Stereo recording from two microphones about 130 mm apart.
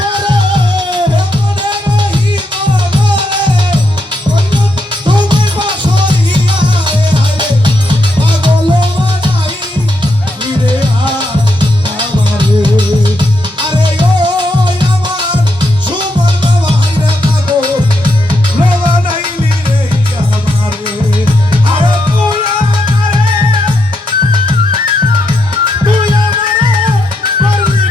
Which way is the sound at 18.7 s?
40° right (ahead or behind).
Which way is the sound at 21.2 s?
40° right (ahead or behind).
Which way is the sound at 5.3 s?
35° right (ahead or behind).